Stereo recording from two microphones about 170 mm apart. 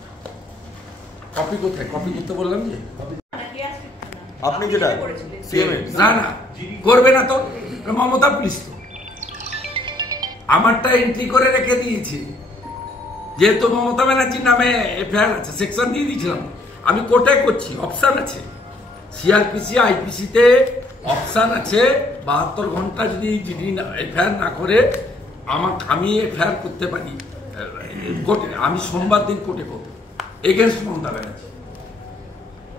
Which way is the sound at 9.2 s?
40° right (ahead or behind).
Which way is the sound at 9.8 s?
25° right (ahead or behind).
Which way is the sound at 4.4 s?
20° left (ahead or behind).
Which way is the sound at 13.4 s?
Centre (ahead or behind).